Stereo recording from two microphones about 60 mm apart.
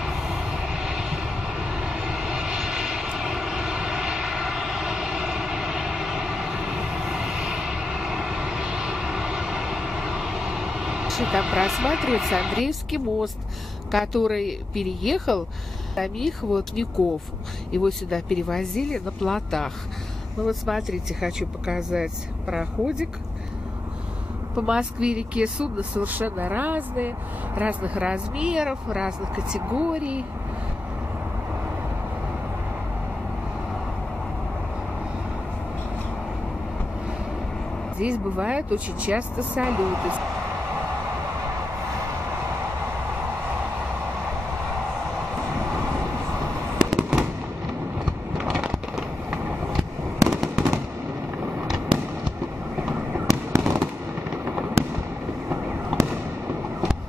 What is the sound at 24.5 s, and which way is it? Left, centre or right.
Speech, centre.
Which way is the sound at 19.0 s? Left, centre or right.
Centre.